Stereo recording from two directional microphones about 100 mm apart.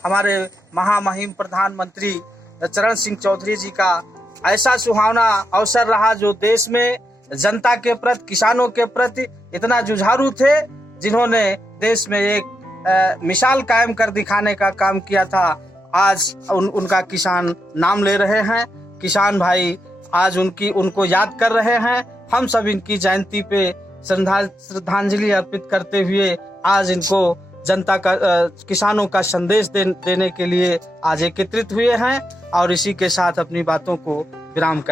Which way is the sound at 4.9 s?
20° left (ahead or behind).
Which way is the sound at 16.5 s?
25° left (ahead or behind).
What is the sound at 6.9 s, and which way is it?
Speech, 15° left (ahead or behind).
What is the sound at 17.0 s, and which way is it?
Speech, 5° left (ahead or behind).